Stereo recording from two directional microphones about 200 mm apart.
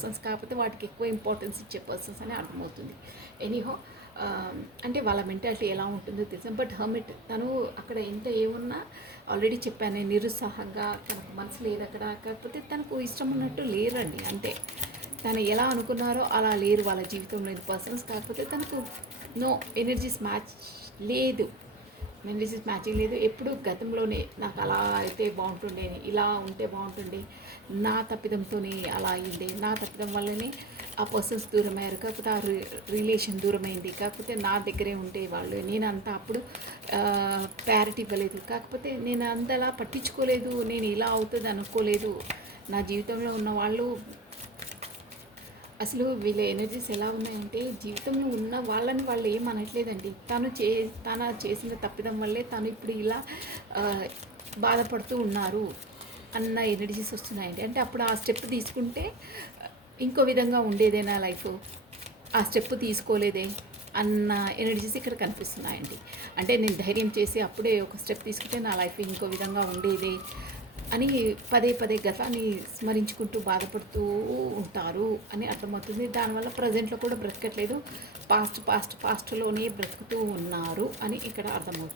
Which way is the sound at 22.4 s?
50° right (ahead or behind).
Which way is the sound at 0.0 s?
50° right (ahead or behind).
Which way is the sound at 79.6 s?
40° right (ahead or behind).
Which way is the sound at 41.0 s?
50° right (ahead or behind).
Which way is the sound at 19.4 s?
50° right (ahead or behind).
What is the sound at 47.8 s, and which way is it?
A woman's voice, 50° right (ahead or behind).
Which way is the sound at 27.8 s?
50° right (ahead or behind).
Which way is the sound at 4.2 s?
50° right (ahead or behind).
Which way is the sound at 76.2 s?
50° right (ahead or behind).